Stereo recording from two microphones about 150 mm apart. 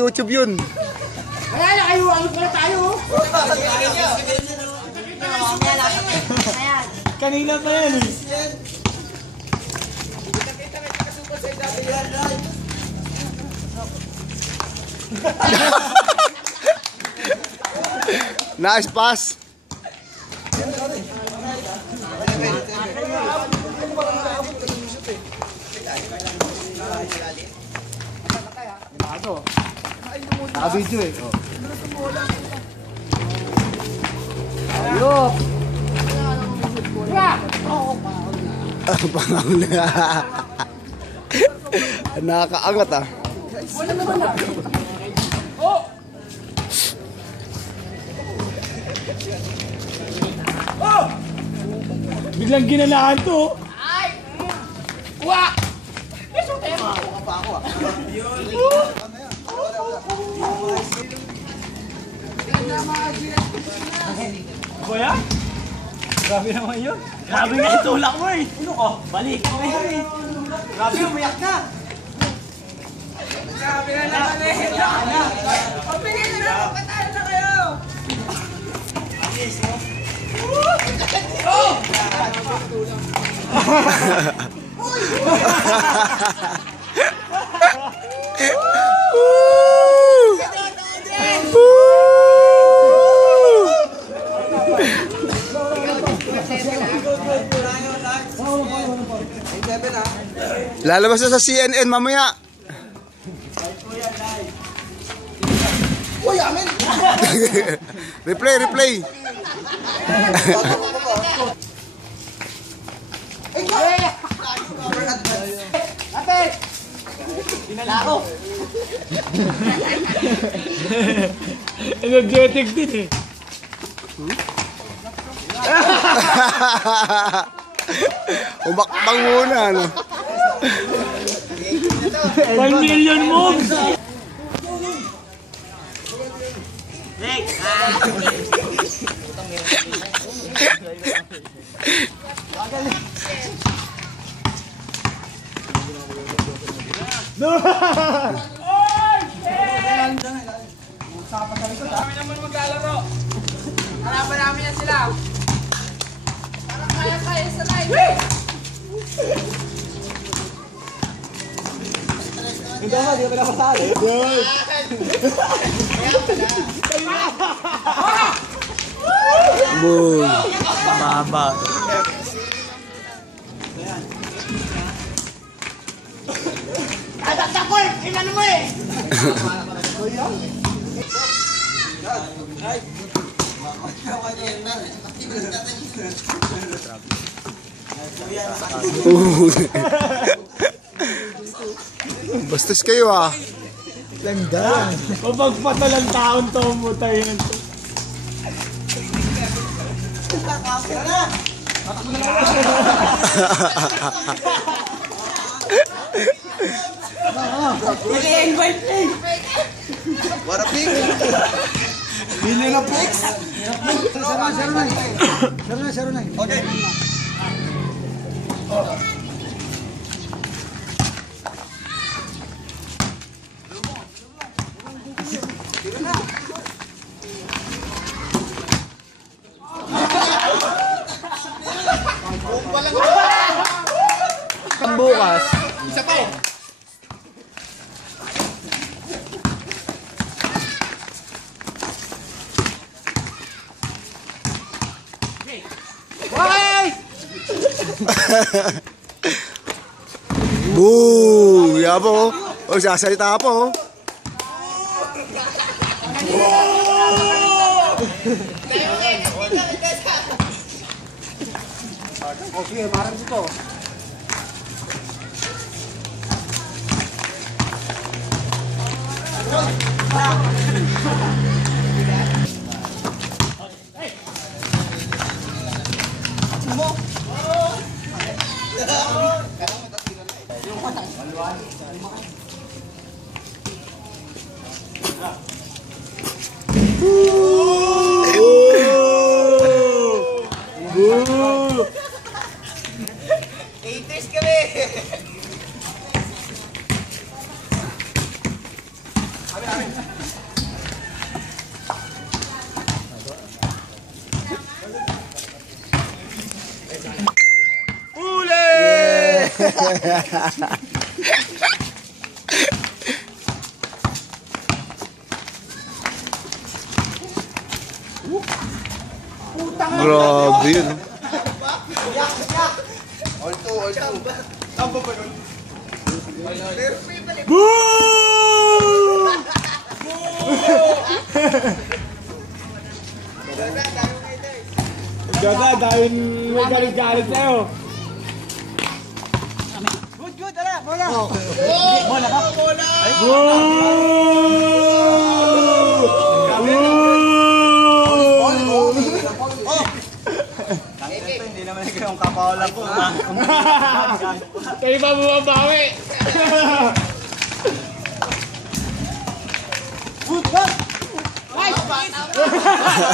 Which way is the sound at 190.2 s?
10° right (ahead or behind).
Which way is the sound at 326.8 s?
90° right.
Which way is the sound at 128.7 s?
Centre (ahead or behind).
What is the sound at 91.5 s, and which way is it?
Howl, 5° right (ahead or behind).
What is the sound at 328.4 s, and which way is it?
Howl, 35° right (ahead or behind).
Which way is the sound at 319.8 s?
Centre (ahead or behind).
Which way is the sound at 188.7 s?
5° right (ahead or behind).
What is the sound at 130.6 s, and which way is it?
Speech, centre (ahead or behind).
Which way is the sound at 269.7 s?
Centre (ahead or behind).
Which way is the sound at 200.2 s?
Centre (ahead or behind).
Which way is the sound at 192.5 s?
10° left (ahead or behind).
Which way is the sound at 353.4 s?
35° right (ahead or behind).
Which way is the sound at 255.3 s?
75° right (ahead or behind).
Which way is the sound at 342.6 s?
60° right (ahead or behind).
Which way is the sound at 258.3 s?
50° right (ahead or behind).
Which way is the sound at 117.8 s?
15° right (ahead or behind).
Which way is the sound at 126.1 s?
Centre (ahead or behind).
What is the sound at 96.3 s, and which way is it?
Chatter, 65° right (ahead or behind).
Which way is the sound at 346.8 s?
5° left (ahead or behind).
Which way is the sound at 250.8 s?
Centre (ahead or behind).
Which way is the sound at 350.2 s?
25° right (ahead or behind).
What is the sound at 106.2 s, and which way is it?
A man's voice, 5° right (ahead or behind).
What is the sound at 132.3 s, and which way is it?
Speech, 20° right (ahead or behind).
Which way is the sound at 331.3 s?
25° right (ahead or behind).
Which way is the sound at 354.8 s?
55° right (ahead or behind).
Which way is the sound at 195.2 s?
30° right (ahead or behind).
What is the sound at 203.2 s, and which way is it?
Speech, 5° right (ahead or behind).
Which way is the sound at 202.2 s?
45° right (ahead or behind).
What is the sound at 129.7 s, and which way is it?
Speech, 25° right (ahead or behind).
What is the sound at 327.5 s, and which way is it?
Speech, 35° right (ahead or behind).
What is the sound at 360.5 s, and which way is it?
Clapping, 10° right (ahead or behind).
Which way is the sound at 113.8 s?
40° left (ahead or behind).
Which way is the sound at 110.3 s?
5° right (ahead or behind).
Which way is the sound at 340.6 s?
10° left (ahead or behind).